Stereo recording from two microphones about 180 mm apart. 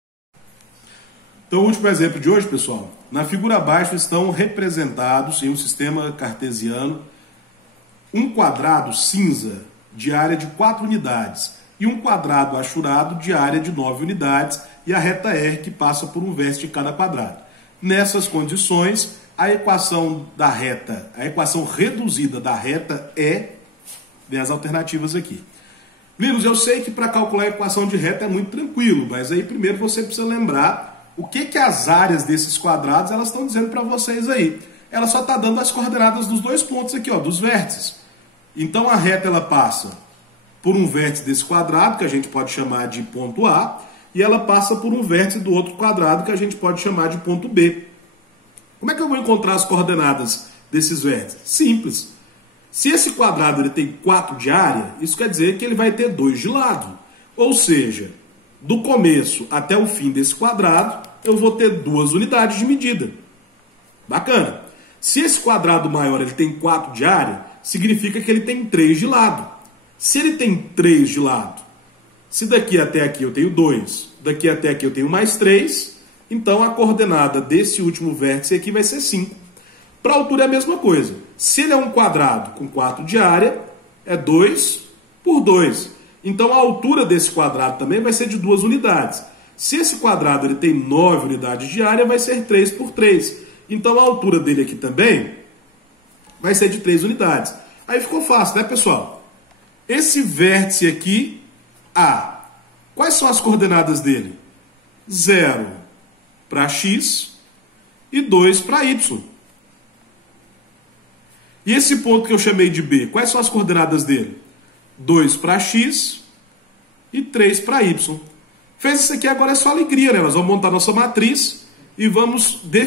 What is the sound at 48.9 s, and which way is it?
Speech, 60° left (ahead or behind).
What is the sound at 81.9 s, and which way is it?
Speech, 55° left (ahead or behind).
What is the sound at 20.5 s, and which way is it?
A man's voice, 65° left (ahead or behind).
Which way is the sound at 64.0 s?
55° left (ahead or behind).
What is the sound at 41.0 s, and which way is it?
Speech, 65° left (ahead or behind).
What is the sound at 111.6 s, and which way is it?
A man's voice, 60° left (ahead or behind).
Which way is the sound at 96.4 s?
55° left (ahead or behind).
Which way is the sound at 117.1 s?
65° left (ahead or behind).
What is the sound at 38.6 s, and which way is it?
Speech, 70° left (ahead or behind).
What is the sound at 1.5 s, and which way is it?
A man's voice, 65° left (ahead or behind).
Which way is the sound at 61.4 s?
55° left (ahead or behind).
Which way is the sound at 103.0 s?
60° left (ahead or behind).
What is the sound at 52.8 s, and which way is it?
Speech, 60° left (ahead or behind).